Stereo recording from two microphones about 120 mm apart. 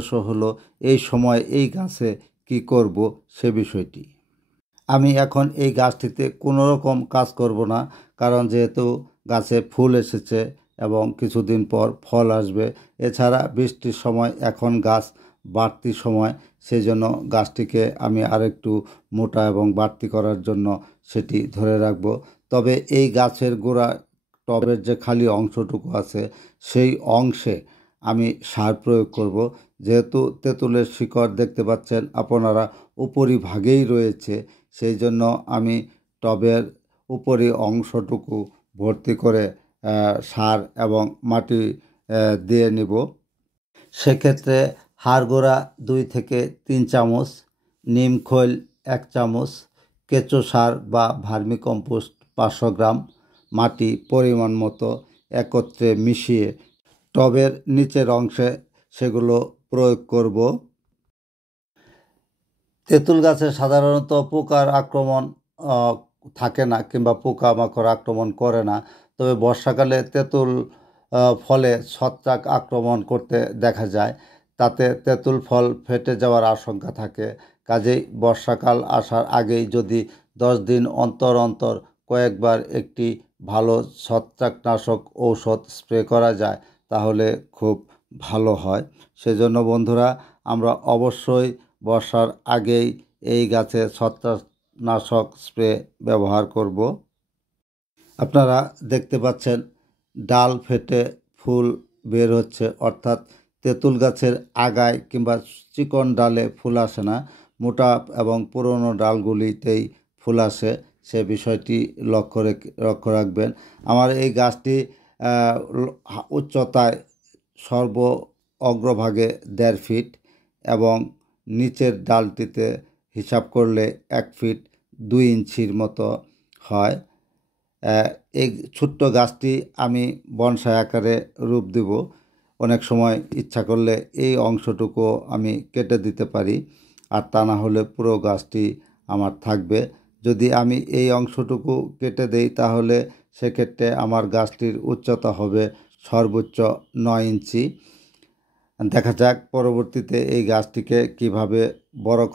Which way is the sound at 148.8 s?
75° right (ahead or behind).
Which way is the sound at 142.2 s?
75° right (ahead or behind).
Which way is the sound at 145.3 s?
65° right (ahead or behind).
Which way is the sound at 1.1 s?
25° right (ahead or behind).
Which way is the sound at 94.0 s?
45° right (ahead or behind).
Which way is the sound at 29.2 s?
55° right (ahead or behind).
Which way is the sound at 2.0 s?
60° right (ahead or behind).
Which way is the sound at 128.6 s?
90° right.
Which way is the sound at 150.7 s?
60° right (ahead or behind).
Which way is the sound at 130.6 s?
70° right (ahead or behind).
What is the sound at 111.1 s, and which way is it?
Speech, 90° right.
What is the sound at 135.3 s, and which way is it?
Speech, 70° right (ahead or behind).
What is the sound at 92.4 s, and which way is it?
Speech, 60° right (ahead or behind).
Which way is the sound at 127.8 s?
90° right.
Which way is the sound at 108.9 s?
75° right (ahead or behind).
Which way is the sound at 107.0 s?
75° right (ahead or behind).